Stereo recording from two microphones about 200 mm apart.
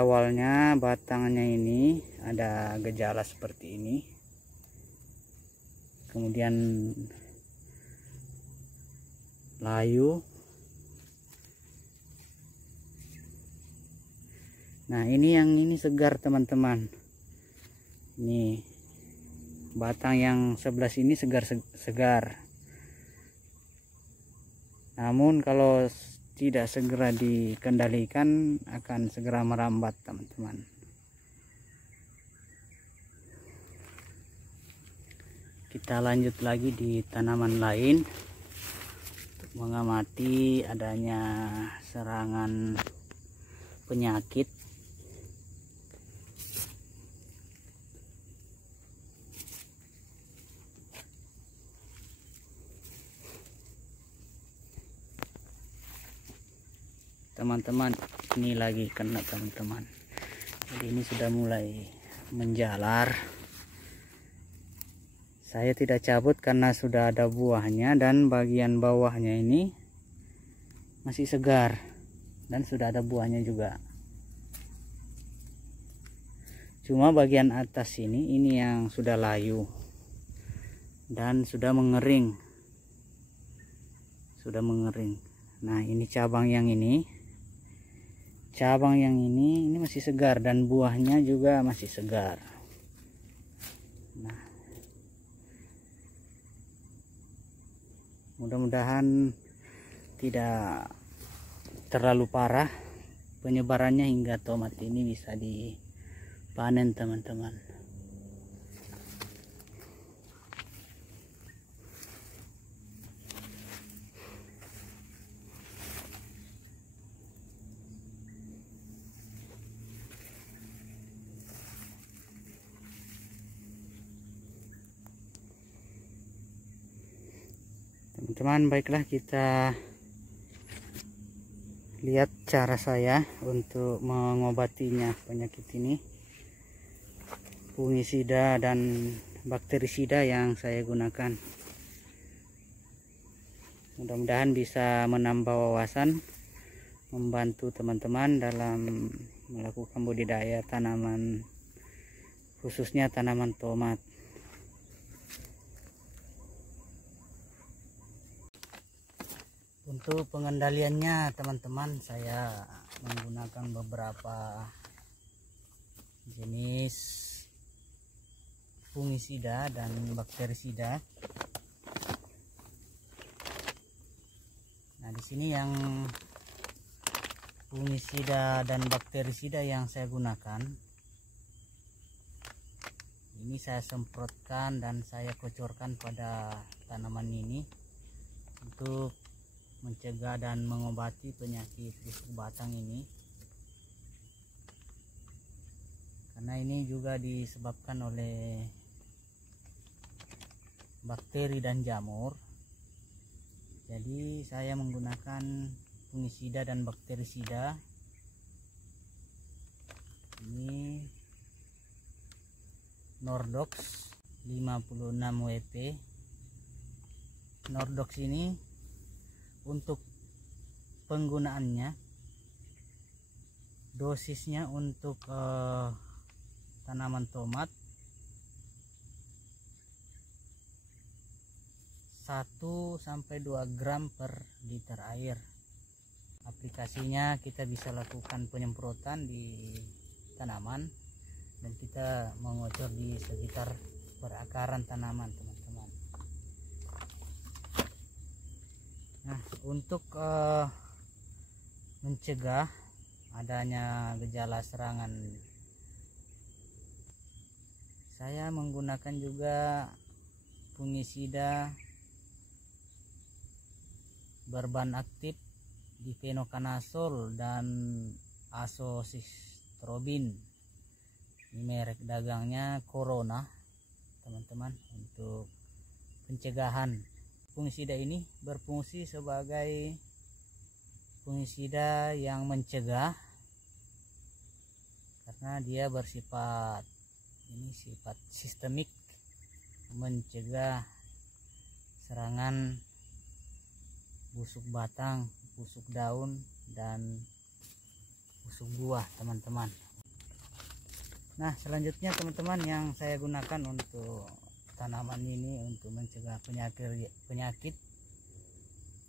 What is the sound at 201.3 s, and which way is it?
Speech, 15° right (ahead or behind).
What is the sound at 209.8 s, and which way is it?
Walk, 5° right (ahead or behind).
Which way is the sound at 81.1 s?
5° left (ahead or behind).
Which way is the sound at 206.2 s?
15° right (ahead or behind).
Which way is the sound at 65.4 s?
10° left (ahead or behind).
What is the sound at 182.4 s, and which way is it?
Cricket, centre (ahead or behind).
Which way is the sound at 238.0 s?
5° right (ahead or behind).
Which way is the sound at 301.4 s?
15° right (ahead or behind).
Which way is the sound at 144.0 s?
Centre (ahead or behind).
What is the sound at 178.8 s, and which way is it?
Speech, centre (ahead or behind).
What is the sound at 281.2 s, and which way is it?
Speech, 15° right (ahead or behind).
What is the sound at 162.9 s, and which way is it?
Speech, 5° right (ahead or behind).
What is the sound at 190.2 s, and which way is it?
Speech, 10° right (ahead or behind).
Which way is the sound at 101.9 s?
5° left (ahead or behind).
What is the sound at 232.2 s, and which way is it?
Cricket, 15° right (ahead or behind).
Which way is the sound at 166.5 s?
15° right (ahead or behind).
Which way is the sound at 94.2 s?
Centre (ahead or behind).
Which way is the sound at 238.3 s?
15° right (ahead or behind).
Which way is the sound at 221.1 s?
15° right (ahead or behind).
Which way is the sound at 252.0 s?
15° right (ahead or behind).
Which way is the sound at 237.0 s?
15° right (ahead or behind).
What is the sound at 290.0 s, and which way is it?
Cricket, 15° right (ahead or behind).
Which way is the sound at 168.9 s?
15° right (ahead or behind).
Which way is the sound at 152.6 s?
Centre (ahead or behind).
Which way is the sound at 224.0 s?
15° right (ahead or behind).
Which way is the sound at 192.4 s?
15° right (ahead or behind).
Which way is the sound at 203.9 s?
15° right (ahead or behind).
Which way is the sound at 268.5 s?
15° right (ahead or behind).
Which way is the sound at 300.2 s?
Centre (ahead or behind).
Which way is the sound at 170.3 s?
15° right (ahead or behind).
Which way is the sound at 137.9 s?
15° right (ahead or behind).